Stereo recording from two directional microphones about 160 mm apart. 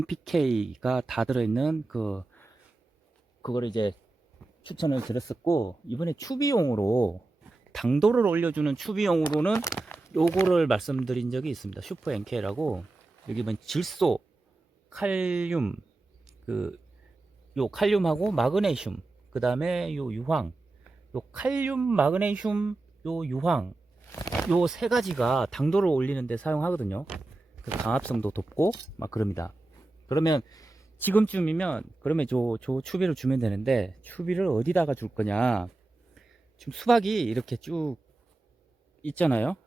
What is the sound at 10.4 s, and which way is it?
Speech, centre (ahead or behind).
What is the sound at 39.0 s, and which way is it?
Speech, 10° left (ahead or behind).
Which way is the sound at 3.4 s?
25° left (ahead or behind).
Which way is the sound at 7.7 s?
Centre (ahead or behind).